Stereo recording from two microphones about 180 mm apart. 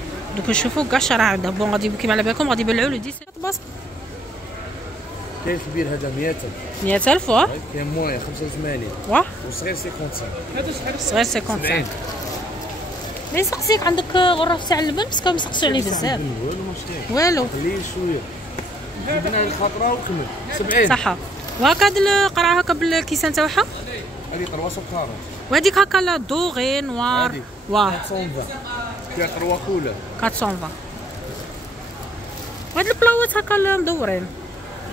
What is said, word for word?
دوك نشوفوا كاع الشارع عندنا بون غادي كيما على بالكم غادي يبلعوا لو ديسيت باص. كاين كبير هذا مية ألف مية ألف واه كاين مويا خمسة وثمانين واه وصغير خمسين هذا شحال صغير خمسين. ما يسقسيك عندك غرف تاع اللبن باسكو يسقسوا عليه بزاف والو خليه شويه جبنا الخضراء وكمل سبعين صح. وهكا هاد القرعه هكا بالكيسان تاعها هذه قرواسه وكارات وهذيك هكا لا دوغي نوار واه أربعمية وعشرين فيها قروه كولر أربعمية وعشرين. وهاد البلاوات هكا المدورين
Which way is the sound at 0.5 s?
5° left (ahead or behind).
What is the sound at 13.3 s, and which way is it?
A woman's voice, 15° left (ahead or behind).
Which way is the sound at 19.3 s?
40° left (ahead or behind).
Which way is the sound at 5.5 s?
50° left (ahead or behind).